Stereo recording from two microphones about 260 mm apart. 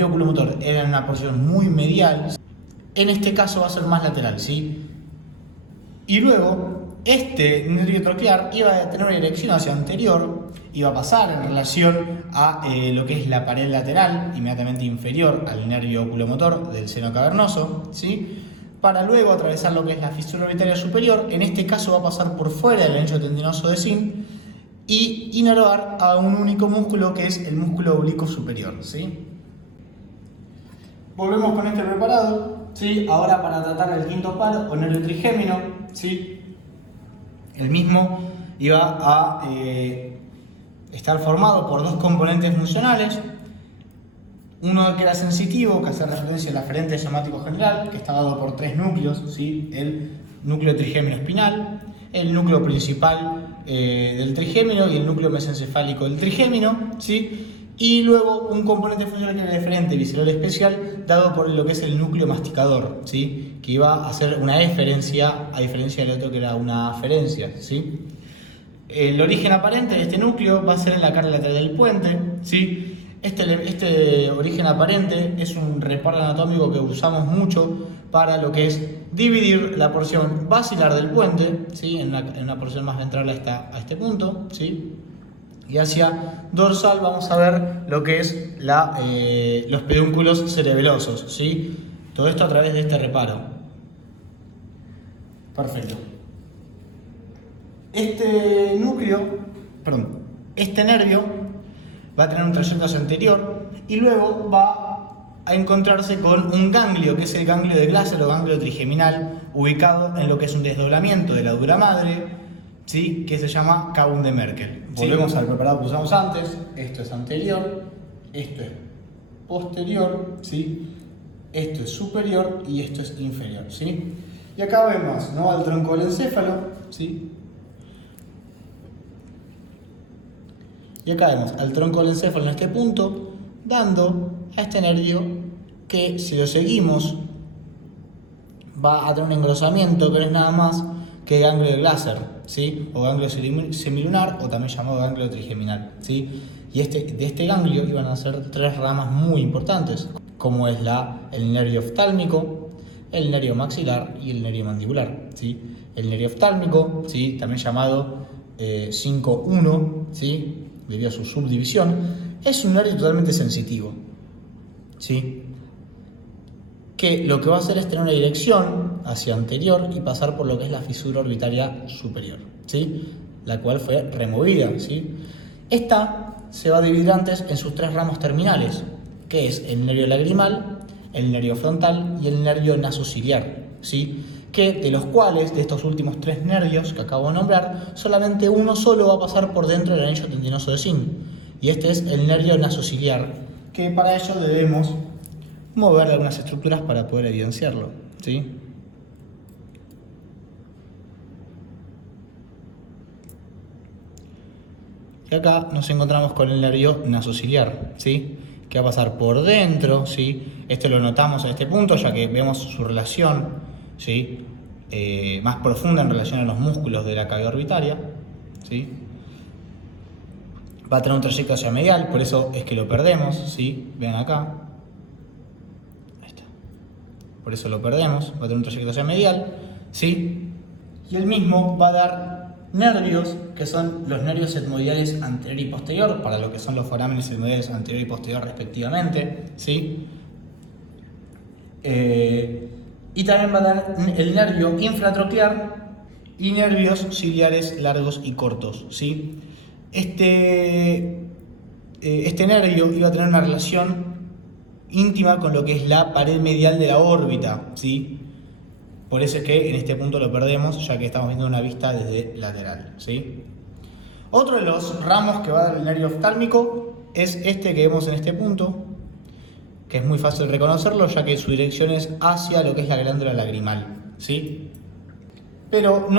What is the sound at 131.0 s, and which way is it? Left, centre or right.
A man's voice, right.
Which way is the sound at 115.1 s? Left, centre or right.
Right.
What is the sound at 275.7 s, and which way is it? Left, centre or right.
A man's voice, right.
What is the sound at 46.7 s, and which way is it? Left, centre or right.
A man's voice, centre.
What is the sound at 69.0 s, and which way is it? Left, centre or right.
A man's voice, right.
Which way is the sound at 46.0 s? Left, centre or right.
Right.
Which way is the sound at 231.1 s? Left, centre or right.
Right.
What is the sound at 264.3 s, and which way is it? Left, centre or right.
A man's voice, right.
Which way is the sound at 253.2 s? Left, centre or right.
Right.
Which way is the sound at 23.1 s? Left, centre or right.
Centre.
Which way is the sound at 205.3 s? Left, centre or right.
Right.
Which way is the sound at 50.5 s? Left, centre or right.
Right.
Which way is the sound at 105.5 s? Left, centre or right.
Right.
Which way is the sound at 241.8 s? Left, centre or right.
Right.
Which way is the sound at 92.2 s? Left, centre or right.
Right.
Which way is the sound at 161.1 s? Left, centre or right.
Centre.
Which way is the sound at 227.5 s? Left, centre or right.
Right.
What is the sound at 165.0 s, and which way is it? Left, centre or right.
A man's voice, right.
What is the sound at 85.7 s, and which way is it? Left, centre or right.
A man's voice, right.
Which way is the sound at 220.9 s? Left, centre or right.
Right.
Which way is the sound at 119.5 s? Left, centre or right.
Right.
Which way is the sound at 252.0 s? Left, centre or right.
Right.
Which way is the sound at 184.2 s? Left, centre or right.
Right.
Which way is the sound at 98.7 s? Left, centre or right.
Centre.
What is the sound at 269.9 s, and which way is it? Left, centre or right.
A man's voice, right.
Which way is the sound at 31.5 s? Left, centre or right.
Right.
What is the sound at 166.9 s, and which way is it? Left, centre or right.
A man's voice, centre.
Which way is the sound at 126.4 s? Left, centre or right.
Right.